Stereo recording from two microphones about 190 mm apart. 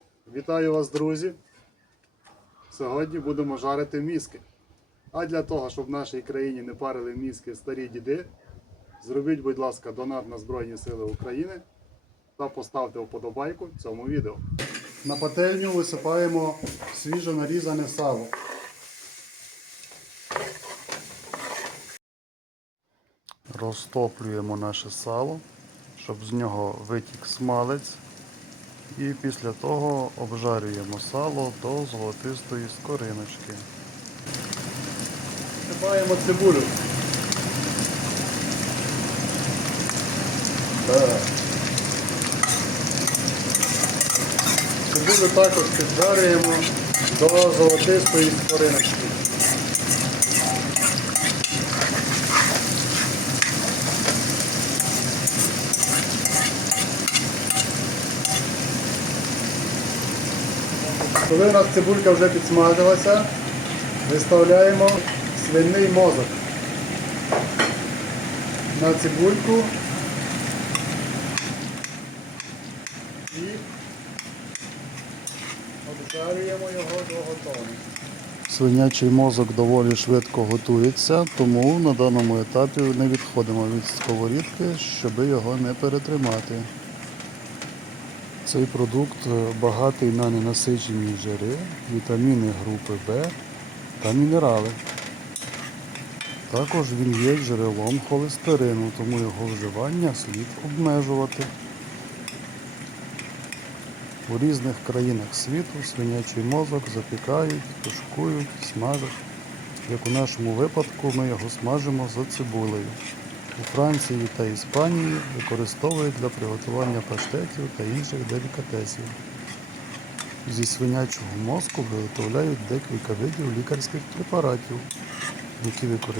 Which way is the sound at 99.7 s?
20° right (ahead or behind).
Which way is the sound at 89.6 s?
25° right (ahead or behind).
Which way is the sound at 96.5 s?
20° right (ahead or behind).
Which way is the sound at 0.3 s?
5° right (ahead or behind).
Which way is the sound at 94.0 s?
25° right (ahead or behind).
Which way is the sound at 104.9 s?
20° right (ahead or behind).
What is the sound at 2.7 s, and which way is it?
Speech, 5° right (ahead or behind).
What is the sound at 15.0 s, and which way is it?
Speech, 20° right (ahead or behind).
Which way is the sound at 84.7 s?
25° right (ahead or behind).